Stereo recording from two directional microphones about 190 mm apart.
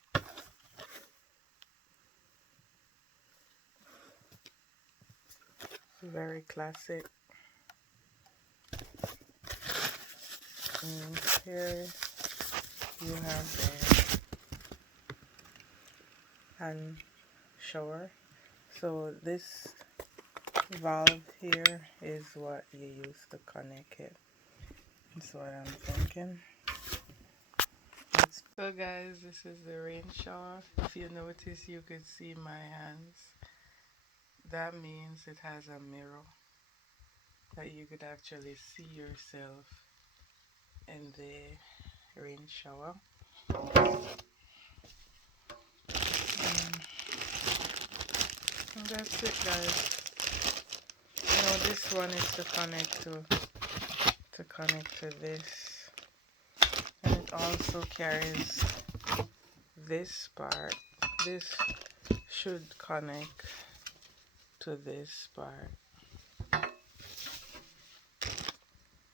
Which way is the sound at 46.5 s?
50° right (ahead or behind).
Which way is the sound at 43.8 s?
45° right (ahead or behind).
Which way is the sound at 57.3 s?
Centre (ahead or behind).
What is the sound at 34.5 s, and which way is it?
Speech, 5° right (ahead or behind).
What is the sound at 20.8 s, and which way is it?
Cutlery, centre (ahead or behind).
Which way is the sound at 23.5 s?
Centre (ahead or behind).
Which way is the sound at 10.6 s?
Centre (ahead or behind).